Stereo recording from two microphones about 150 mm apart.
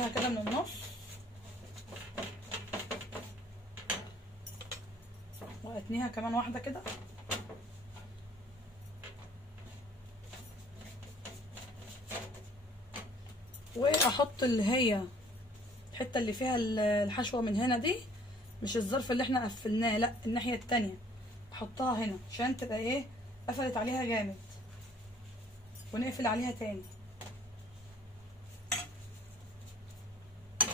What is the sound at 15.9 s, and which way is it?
Speech, 30° left (ahead or behind).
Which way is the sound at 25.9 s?
25° left (ahead or behind).